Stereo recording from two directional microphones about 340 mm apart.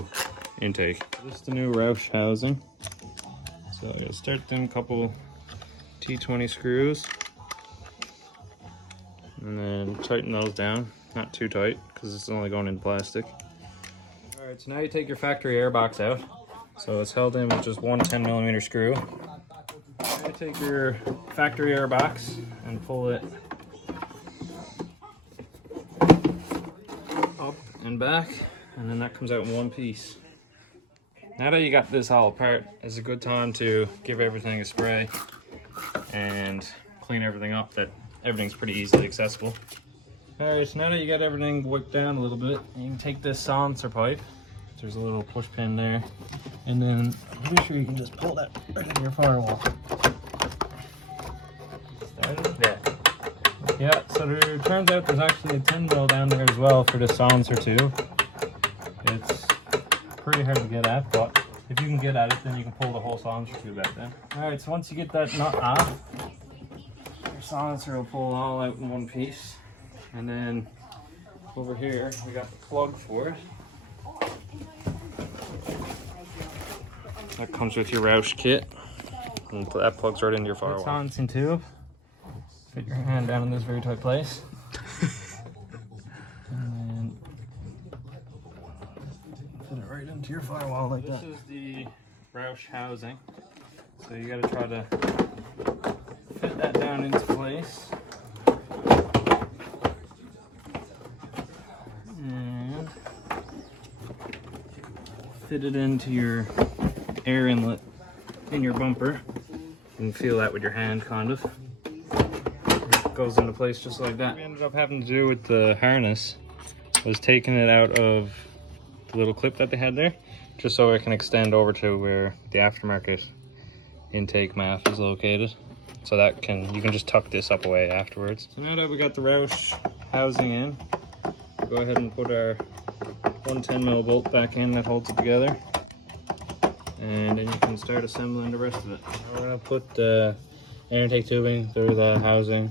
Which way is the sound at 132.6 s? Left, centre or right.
Centre.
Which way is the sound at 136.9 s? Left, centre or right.
Centre.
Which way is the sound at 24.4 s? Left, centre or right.
Centre.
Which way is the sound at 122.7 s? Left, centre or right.
Centre.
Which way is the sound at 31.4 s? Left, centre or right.
Right.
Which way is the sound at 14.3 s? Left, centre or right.
Centre.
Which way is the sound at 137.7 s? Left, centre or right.
Centre.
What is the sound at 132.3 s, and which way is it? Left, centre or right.
Speech, centre.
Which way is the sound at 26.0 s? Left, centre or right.
Centre.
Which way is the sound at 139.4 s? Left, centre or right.
Centre.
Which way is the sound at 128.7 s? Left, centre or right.
Centre.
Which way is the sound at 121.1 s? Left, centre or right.
Centre.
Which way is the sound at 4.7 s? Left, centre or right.
Right.